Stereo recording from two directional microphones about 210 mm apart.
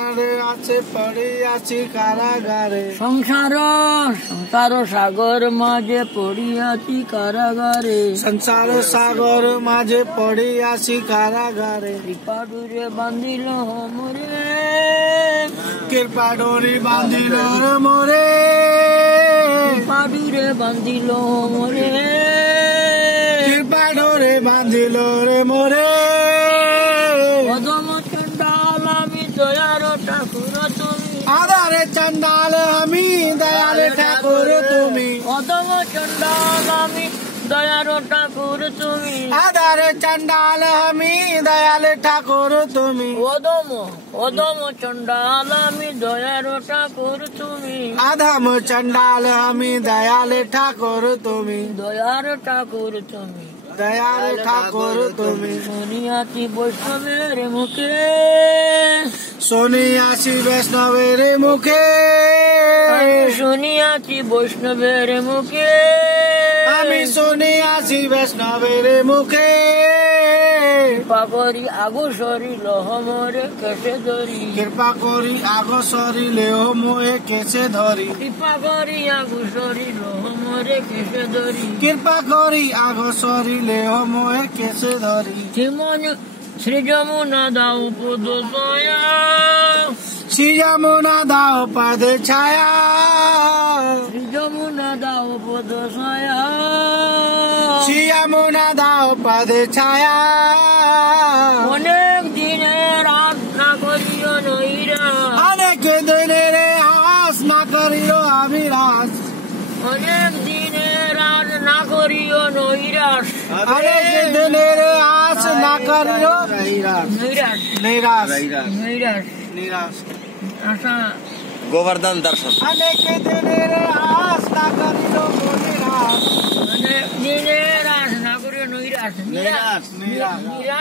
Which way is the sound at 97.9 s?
55° right (ahead or behind).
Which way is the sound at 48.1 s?
50° right (ahead or behind).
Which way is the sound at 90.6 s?
20° right (ahead or behind).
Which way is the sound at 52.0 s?
5° right (ahead or behind).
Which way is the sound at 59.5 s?
50° right (ahead or behind).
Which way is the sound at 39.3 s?
55° right (ahead or behind).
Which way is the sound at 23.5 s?
55° right (ahead or behind).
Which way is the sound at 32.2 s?
20° right (ahead or behind).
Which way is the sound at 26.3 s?
5° left (ahead or behind).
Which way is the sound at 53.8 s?
45° right (ahead or behind).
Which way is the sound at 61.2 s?
50° right (ahead or behind).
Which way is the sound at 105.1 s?
25° right (ahead or behind).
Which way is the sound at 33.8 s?
40° right (ahead or behind).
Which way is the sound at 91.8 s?
40° right (ahead or behind).